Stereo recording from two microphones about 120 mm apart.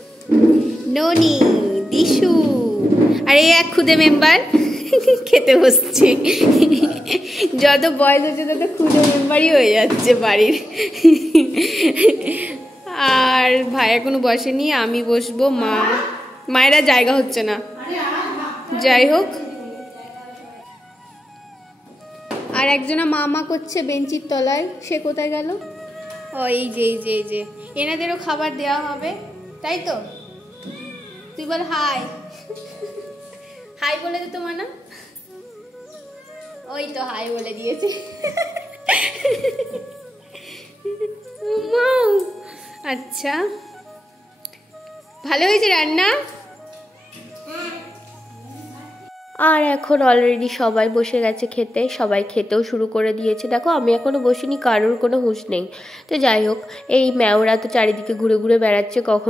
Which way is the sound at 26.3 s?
15° right (ahead or behind).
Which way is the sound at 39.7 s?
Centre (ahead or behind).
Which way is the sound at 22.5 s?
10° left (ahead or behind).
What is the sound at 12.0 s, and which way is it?
Laughter, 10° right (ahead or behind).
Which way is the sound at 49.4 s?
10° left (ahead or behind).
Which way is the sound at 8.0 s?
20° left (ahead or behind).